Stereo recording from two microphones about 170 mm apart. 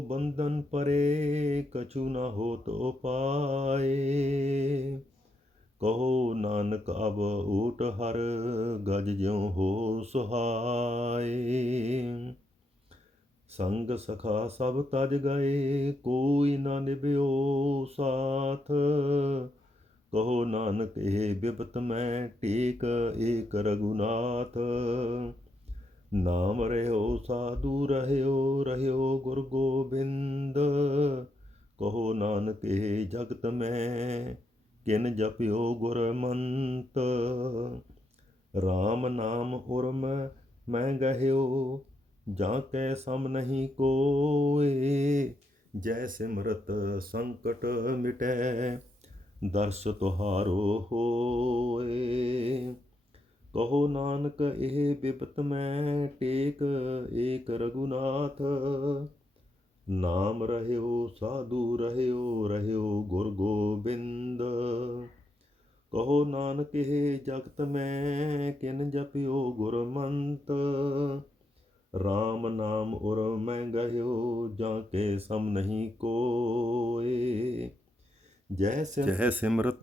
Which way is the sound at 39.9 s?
40° right (ahead or behind).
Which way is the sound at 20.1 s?
40° right (ahead or behind).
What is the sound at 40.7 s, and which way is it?
Speech, 40° right (ahead or behind).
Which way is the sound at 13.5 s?
35° right (ahead or behind).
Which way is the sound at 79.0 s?
10° right (ahead or behind).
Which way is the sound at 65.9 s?
35° right (ahead or behind).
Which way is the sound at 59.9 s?
35° right (ahead or behind).